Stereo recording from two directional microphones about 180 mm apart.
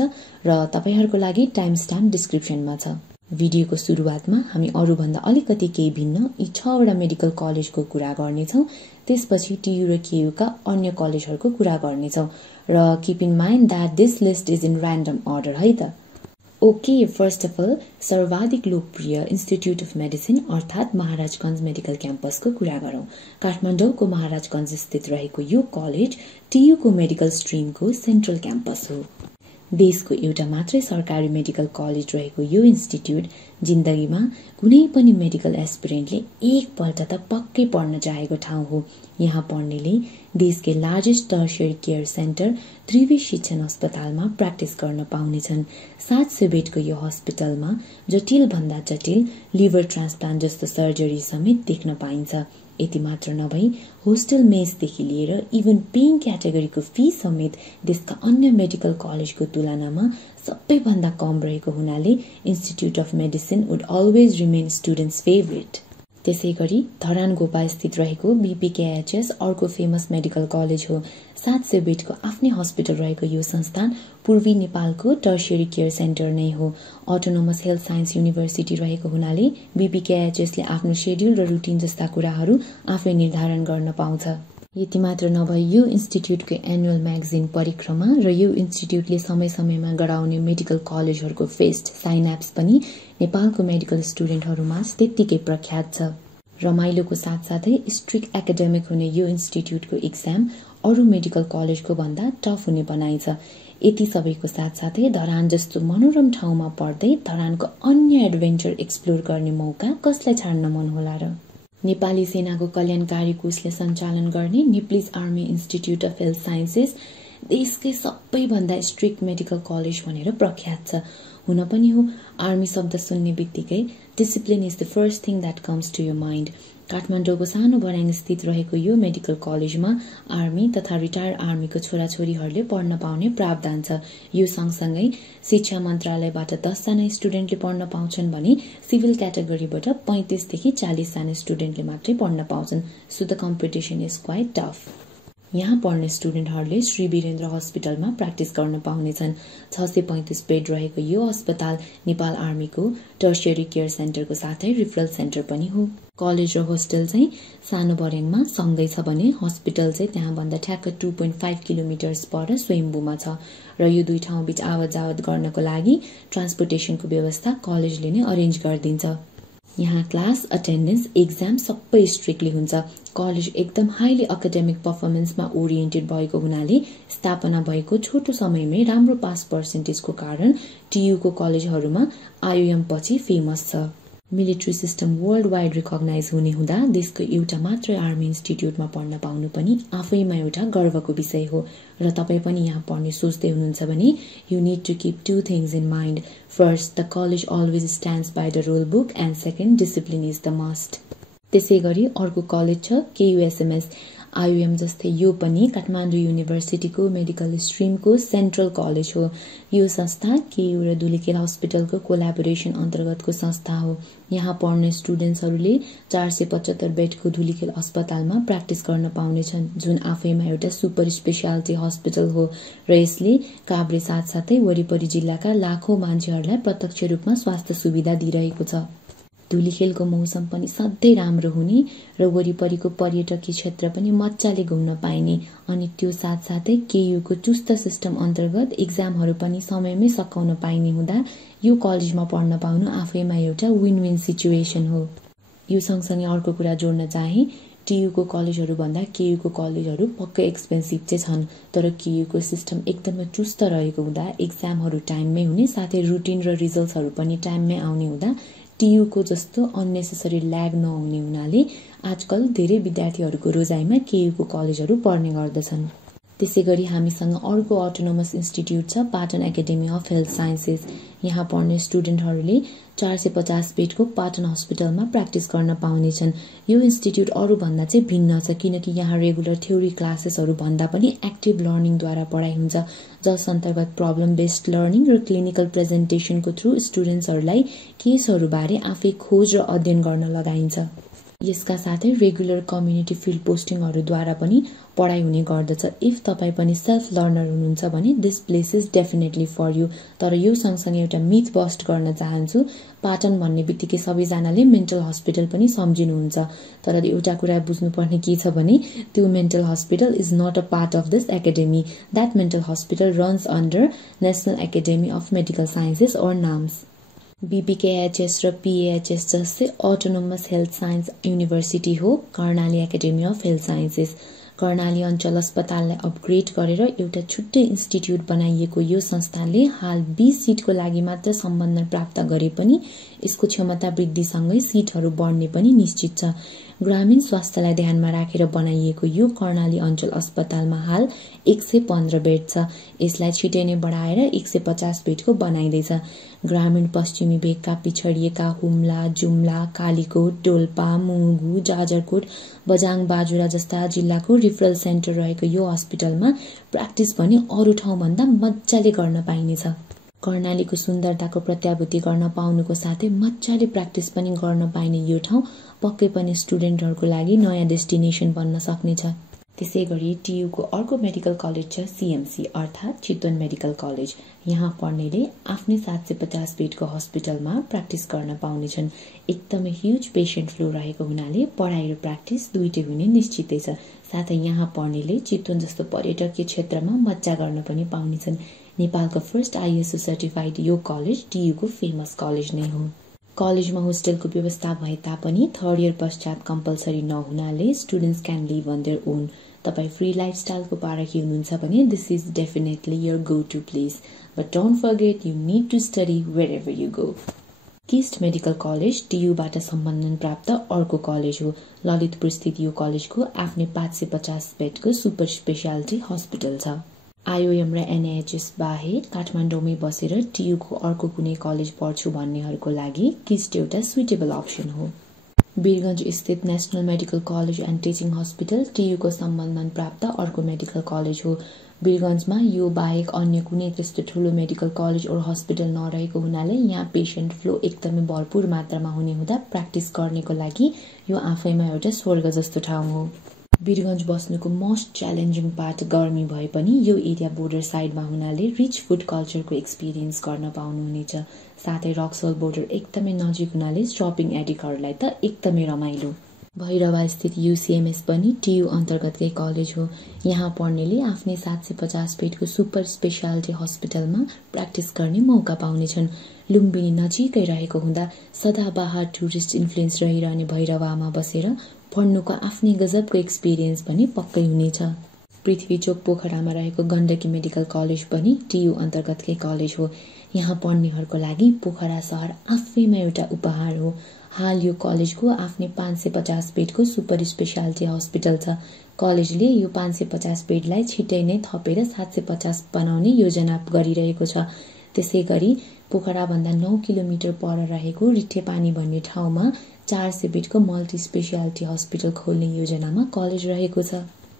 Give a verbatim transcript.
र तपाईहरुको लागि time stamp डिस्क्रिप्सनमा छ। भिडियोको सुरुवातमा हामी अरूभन्दा अलिकति केही भिन्न यी छ वटा मेडिकल कलेजको कुरा गर्नेछौं। त्यसपछि टियु र केयु का अन्य कलेजहरुको कुरा गर्नेछौं र keep in mind that this list is in random order है त। ओके, फर्स्ट अफ अल सर्वाधिक लोकप्रिय इन्स्टिट्युट अफ मेडिसिन अर्थात महाराजगंज मेडिकल क्याम्पसको कुरा गरौं। काठमाडौँको महाराजगंज स्थित रहेको यो कलेज टियु को मेडिकल स्ट्रिमको सेन्ट्रल क्याम्पस हो। देशको एउटा मात्रै सरकारी मेडिकल कलेज रहेको यो इन्स्टिट्युट जिन्दगीमा कुनै पनि मेडिकल एस्पिरेन्टले एक पल्ट त पक्कै पढ्न चाहेको ठाउँ हो। यहाँ पढ्नेले देशकै लार्जेस्ट टर्शियरी केयर सेन्टर त्रिवी शिक्षण अस्पतालमा प्र्याक्टिस गर्न पाउनेछन्। सात सय बेडको यो हस्पिटलमा जटिल भन्दा जटिल लिभर ट्रान्सप्लान्ट जस्तो सर्जरी समेत देख्न पाइन्छ। यति मात्र नभई होस्टल मेसदेखि लिएर इभन पेइङ क्याटेगोरीको फी समेत देशका अन्य मेडिकल कलेजको तुलनामा सबैभन्दा कम रहेको हुनाले institute of medicine would always remain students favourite. त्यसैगरी धरानगोपा स्थित रहेको बीपीकेएचएस अर्को फेमस मेडिकल कलेज हो। सात सय बेडको आफ्नै हस्पिटल रहेको यो संस्थान पूर्वी नेपालको टर्शियरी केयर सेन्टर नै हो। अटोनोमस हेल्थ साइन्स युनिभर्सिटी रहेको हुनाले बीपीकेएचएसले आफ्नो शेड्युल र रुटिन जस्ता कुराहरू आफै निर्धारण गर्न पाउँछ। यति मात्र नभई यो इन्स्टिट्युटको एनुअल म्यागजिन परिक्रमा र यो इन्स्टिट्युटले समय समयमा गराउने मेडिकल कलेजहरुको फेस्ट साइन्याप्स पनि नेपालको मेडिकल स्टुडेन्टहरुमा त्यत्तिकै प्रख्यात छ। रमाइलोको साथसाथै स्ट्रिक्ट एकाडेमिक हुने यो इन्स्टिट्युटको एक्जाम अरु मेडिकल कलेजको भन्दा टफ हुने बनाइन्छ। यति सबैको साथसाथै धरान जस्तो मनोरम ठाउँमा पढ्दै धरानको अन्य एडभेन्चर एक्सप्लोर गर्ने मौका कसलाई छाड्न मन होला र। नेपाली सेनाको कल्याणकारी कोषले सञ्चालन गर्ने Nepalese army institute of health sciences देशकै सबैभन्दा स्ट्रिक्ट मेडिकल कलेज भनेर प्रख्यात छ। हुन पनि हो, आर्मी शब्द सुन्ने बित्तिकै discipline is the first thing that comes to your mind. काठमाडौँको सानो बराङ स्थित रहेको यो मेडिकल कलेजमा आर्मी तथा रिटायर आर्मीको छोराछोरीहरूले पढ्न पाउने प्रावधान छ। यो सँगसँगै शिक्षा मन्त्रालयबाट दस जना स्टुडेन्टले पढ्न पाउँछन् भने सिभिल क्याटेगोरीबाट पैंतीस देखि चालीस जना स्टुडेन्टले मात्रै पढ्न पाउँछन्। So the competition is quite tough. यहाँ पढ्ने स्टुडेन्टहरूले श्री वीरेन्द्र हस्पिटलमा प्र्याक्टिस गर्न पाउनेछन्। छ सय पैंतीस बेड रहेको यो अस्पताल नेपाल आर्मीको टर्शियरी केयर सेन्टरको साथै रिफरल सेन्टर पनि हो। कलेज र होस्टेल चाहिँ सानो बरेङमा सँगै छ भने हस्पिटल चाहिँ त्यहाँभन्दा ठ्याक्क टू पोइन्ट फाइभ किलोमिटर्स पर स्वयम्भूमा छ र यो दुई ठाउँ बीच आवत जावत गर्नको लागि ट्रान्सपोर्टेसनको व्यवस्था कलेजले नै अरेन्ज गरिदिन्छ। यहाँ क्लास अटेन्डेन्स एक्जाम सबै स्ट्रिक्टली हुन्छ। कलेज एकदम हाइली एकाडेमिक पर्फर्मेन्समा ओरिएन्टेड भएको हुनाले स्थापना भएको छोटो समयमै राम्रो पास पर्सेन्टेजको कारण टियुको कलेजहरूमा आइयुएम पछि फेमस छ। Military system world wide recognise हुने हुँदा देशको एउटा मात्र आर्मी इन्स्टिट्युटमा पढ्न पाउनु पनि आफैमा एउटा गर्वको विषय हो र तपाई पनि यहाँ पढ्ने सोच्दै हुनुहुन्छ भने यु need to keep two things in mind. First, the college always stands by the rule book and second, discipline is the must. त्यसैगरी अर्को कलेज छ केयुएसएमएस। आइयुएम जस्तै यो पनि काठमाडौँ युनिभर्सिटीको मेडिकल स्ट्रिमको सेन्ट्रल कलेज हो। यो संस्था केयु र दुलिकेल हस्पिटलको कोलाबोरेसन अन्तर्गतको संस्था हो। यहाँ पढ्ने स्टुडेन्ट्सहरूले चार सय पचहत्तर बेडको दुलिकेल अस्पतालमा प्र्याक्टिस गर्न पाउनेछन्, जुन आफैमा एउटा सुपर स्पेसियालिटी हस्पिटल हो र यसले काभ्रे साथसाथै वरिपरि जिल्लाका लाखौं मान्छेहरूलाई प्रत्यक्ष रूपमा स्वास्थ्य सुविधा दिइरहेको छ। धुलीखेलको मौसम पनि सधैँ राम्रो हुने र वरिपरिको पर्यटकीय क्षेत्र पनि मजाले घुम्न पाइने अनि त्यो साथसाथै केयुको चुस्त सिस्टम अन्तर्गत एक्जामहरू पनि समयमै सकाउन पाइने हुँदा यो कलेजमा पढ्न पाउनु आफैमा एउटा विन विन सिचुएसन हो। यो सँगसँगै अर्को कुरा जोड्न चाहे टियुको कलेजहरू भन्दा केयुको कलेजहरू पक्कै एक्सपेन्सिभ चाहिँ छन्, तर केयुको सिस्टम एकदमै चुस्त रहेको हुँदा एक्जामहरू टाइममै हुने साथै रुटिन र रिजल्ट्सहरू पनि टाइममै आउने हुँदा टियुको जस्तो अननेसेसरी ल्याग नहुने हुनाले आजकल धेरै विद्यार्थीहरूको रोजाइमा केयुको कलेजहरू पढ्ने गर्दछन्। त्यसैगरी हामीसँग अर्को अटोनोमस इन्स्टिट्युट छ Patan academy of health sciences. यहाँ पढ्ने स्टुडेन्टहरूले चार सय पचास बेडको पाटन हस्पिटलमा प्र्याक्टिस गर्न पाउनेछन्। यो इन्स्टिट्युट अरूभन्दा चाहिँ भिन्न छ किनकि यहाँ रेगुलर थ्योरी क्लासेसहरू भन्दा पनि एक्टिभ लर्निङद्वारा पढाइ हुन्छ, जस अन्तर्गत प्रब्लम बेस्ड लर्निङ र क्लिनिकल प्रेजेन्टेसनको थ्रु स्टुडेन्ट्सहरूलाई केसहरूबारे आफै खोज र अध्ययन गर्न लगाइन्छ। यसका साथै रेगुलर कम्युनिटी फिल्ड पोस्टिङहरूद्वारा पनि पढाइ हुने गर्दछ। इफ तपाईँ पनि सेल्फ लर्नर हुनुहुन्छ भने दिस प्लेस इज डेफिनेटली फर यु। तर यो सँगसँगै एउटा मिथ बस्ट गर्न चाहन्छु। पाटन भन्ने बित्तिकै सबैजनाले मेन्टल हस्पिटल पनि सम्झिनुहुन्छ, तर एउटा कुरा बुझ्नुपर्ने के छ भने त्यो mental hospital is not a part of this academy. That mental hospital runs under national academy of medical sciences और नाम्स। बीपीकेएचएस र पीएएचएस जस्तै अटोनोमस हेल्थ साइन्स युनिभर्सिटी हो Karnali academy of health sciences. Karnali अञ्चल अस्पताललाई अपग्रेड गरेर एउटा छुट्टै इन्स्टिट्युट बनाइएको यो संस्थाले हाल बीस सिटको लागि मात्र सम्बन्धन प्राप्त गरे पनि यसको क्षमता वृद्धिसँगै सिटहरू बढ्ने पनि निश्चित छ। ग्रामीण स्वास्थ्यलाई ध्यानमा राखेर बनाइएको यो कर्णाली अञ्चल अस्पतालमा हाल एक सय पन्ध्र बेड छ। यसलाई छिटै नै बढाएर एक सय पचास बेडको बनाइँदैछ। ग्रामीण पश्चिमी भेगका पिछडिएका हुम्ला, जुम्ला, कालीकोट, डोल्पा, मुगु, जाजरकोट, बजाङ बाजुरा जस्ता जिल्लाको रिफरल सेन्टर रहेको यो हस्पिटलमा प्र्याक्टिस पनि अरू ठाउँभन्दा मजाले गर्न पाइनेछ। कर्णालीको सुन्दरताको प्रत्याभूति गर्न पाउनुको साथै मजाले प्र्याक्टिस पनि गर्न पाइने यो ठाउँ पक्कै पनि स्टुडेन्टहरूको लागि नयाँ डेस्टिनेसन बन्न सक्नेछ। त्यसैगरी टियुको अर्को मेडिकल कलेज छ सीएमसी अर्थात् चितवन मेडिकल कलेज। यहाँ पढ्नेले आफ्नै सात सय पचास बेडको हस्पिटलमा प्र्याक्टिस गर्न पाउनेछन्। एकदमै ह्युज पेसेन्ट फ्लो रहेको हुनाले पढाइ र प्र्याक्टिस दुईटै हुने निश्चितै छ। साथै यहाँ पढ्नेले चितवन जस्तो पर्यटकीय क्षेत्रमा मजा गर्न पनि पाउनेछन्। नेपालको फर्स्ट आइएसओ सर्टिफाइड यो कलेज टियुको फेमस कलेज नै हो। कलेजमा होस्टेलको व्यवस्था भए तापनि थर्ड इयर पश्चात compulsory नहुनाले students can live on their own. तपाईँ फ्री लाइफस्टाइलको पारखी हुनुहुन्छ भने this is definitely your go to place, but don't forget you need to study where ever you go. KIST medical college टियुबाट सम्बन्धन प्राप्त अर्को कलेज हो। ललितपुर स्थित यो कलेजको आफ्नै पाँच सय पचास बेडको सुपर स्पेसियालिटी हस्पिटल छ। आइओएम र एनएएचएस बाहेक काठमाडौँमै बसेर टियुको अर्को कुनै कलेज पढ्छु भन्नेहरूको लागि किस्ट एउटा सुइटेबल अप्सन हो। वीरगञ्ज स्थित national medical college end teaching hospital टियुको सम्बन्धन प्राप्त अर्को मेडिकल कलेज हो। वीरगञ्जमा यो बाहेक अन्य कुनै त्यस्तो ठुलो मेडिकल कलेज और हस्पिटल नरहेको हुनाले यहाँ पेसेन्ट फ्लो एकदमै भरपूर मात्रामा हुने हुँदा प्र्याक्टिस गर्नेको लागि यो आफैमा एउटा स्वर्ग जस्तो ठाउँ हो। वीरगञ्ज बस्नुको मोस्ट च्यालेन्जिङ पार्ट गर्मी भए पनि यो एरिया बोर्डर साइडमा हुनाले रिच फुड कल्चरको एक्सपिरियन्स गर्न पाउनुहुनेछ। साथै रक्सोल बोर्डर एकदमै नजिक हुनाले सपिङ एडिकहरूलाई त एकदमै रमाइलो। भैरवा स्थित युसिएमएस पनि टियु अन्तर्गतकै कलेज हो। यहाँ पढ्नेले आफ्नै सात सय पचास बेडको सुपर स्पेसियालिटी हस्पिटलमा प्र्याक्टिस गर्ने मौका पाउनेछन्। लुम्बिनी नजिकै रहेको हुँदा सदाबहार टुरिस्ट इन्फ्लुएन्स रहिरहने भैरवामा बसेर पढ्नुको आफ्नै गजबको एक्सपिरियन्स पनि पक्कै हुनेछ। पृथ्वी चोक पोखरामा रहेको गण्डकी मेडिकल कलेज पनि टियु अन्तर्गतकै कलेज हो। यहाँ पढ्नेहरूको लागि पोखरा सहर आफैमा एउटा उपहार हो। हाल यो कलेजको आफ्नै पाँच सय पचास बेडको सुपर स्पेसियालिटी हस्पिटल छ। कलेजले यो पाँच सय पचास बेडलाई छिट्टै नै थपेर सात सय पचास बनाउने योजना गरिरहेको छ। त्यसै गरी पोखराभन्दा नौ किलोमिटर पर रहेको रिठेपानी भन्ने ठाउँमा चार सय बेडको मल्टी स्पेसियालिटी हस्पिटल खोल्ने योजनामा कलेज रहेको छ।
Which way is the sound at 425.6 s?
30° left (ahead or behind).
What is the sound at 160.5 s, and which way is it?
Speech, 30° left (ahead or behind).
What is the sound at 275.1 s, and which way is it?
Speech, 25° left (ahead or behind).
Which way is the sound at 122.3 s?
30° left (ahead or behind).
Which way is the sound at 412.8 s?
30° left (ahead or behind).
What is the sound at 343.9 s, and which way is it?
A woman's voice, 30° left (ahead or behind).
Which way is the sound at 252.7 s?
30° left (ahead or behind).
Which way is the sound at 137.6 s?
30° left (ahead or behind).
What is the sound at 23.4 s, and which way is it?
Speech, 30° left (ahead or behind).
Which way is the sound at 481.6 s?
30° left (ahead or behind).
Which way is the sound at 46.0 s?
30° left (ahead or behind).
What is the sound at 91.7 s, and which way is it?
A woman's voice, 20° left (ahead or behind).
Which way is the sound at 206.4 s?
25° left (ahead or behind).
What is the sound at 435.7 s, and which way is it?
Speech, 25° left (ahead or behind).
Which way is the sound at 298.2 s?
25° left (ahead or behind).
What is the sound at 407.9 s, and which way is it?
Speech, 35° left (ahead or behind).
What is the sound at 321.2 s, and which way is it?
Speech, 30° left (ahead or behind).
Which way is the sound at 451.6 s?
30° left (ahead or behind).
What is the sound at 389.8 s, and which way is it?
Speech, 35° left (ahead or behind).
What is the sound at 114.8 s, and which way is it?
A woman's voice, 30° left (ahead or behind).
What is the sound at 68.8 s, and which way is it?
Speech, 30° left (ahead or behind).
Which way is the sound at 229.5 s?
25° left (ahead or behind).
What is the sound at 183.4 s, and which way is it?
A woman's voice, 30° left (ahead or behind).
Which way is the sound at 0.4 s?
25° left (ahead or behind).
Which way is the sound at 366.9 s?
25° left (ahead or behind).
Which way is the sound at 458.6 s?
25° left (ahead or behind).